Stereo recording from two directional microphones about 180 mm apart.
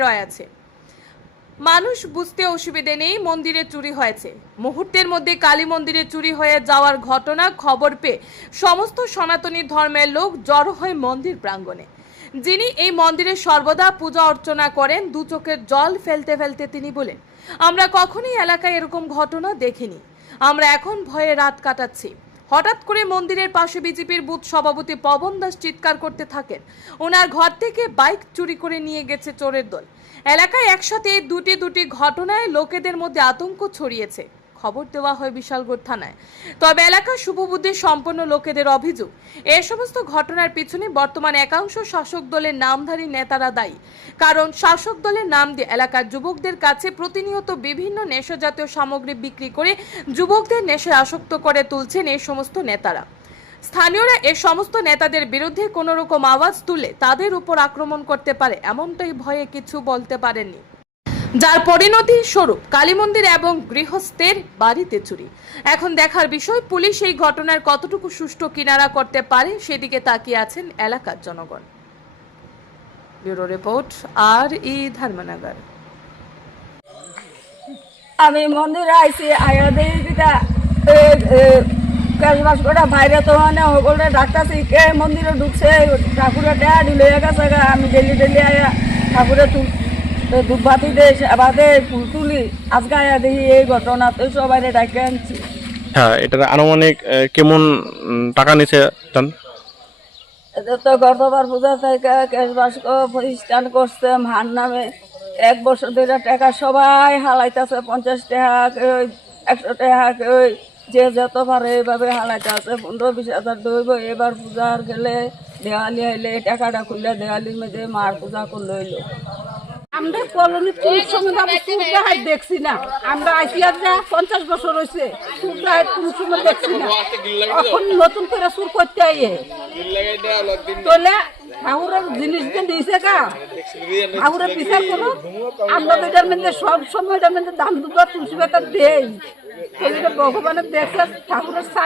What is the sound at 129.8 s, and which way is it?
Speech, 50° right (ahead or behind).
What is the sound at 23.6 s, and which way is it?
A woman's voice, 15° left (ahead or behind).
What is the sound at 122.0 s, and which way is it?
A man's voice, 5° left (ahead or behind).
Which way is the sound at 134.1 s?
10° right (ahead or behind).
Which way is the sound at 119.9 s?
Centre (ahead or behind).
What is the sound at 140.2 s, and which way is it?
A man's voice, centre (ahead or behind).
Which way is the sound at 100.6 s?
Centre (ahead or behind).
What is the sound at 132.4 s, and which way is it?
A woman's voice, 35° right (ahead or behind).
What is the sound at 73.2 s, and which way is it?
Speech, 25° left (ahead or behind).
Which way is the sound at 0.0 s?
20° left (ahead or behind).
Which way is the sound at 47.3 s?
15° left (ahead or behind).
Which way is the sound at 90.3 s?
Centre (ahead or behind).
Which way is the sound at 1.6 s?
15° left (ahead or behind).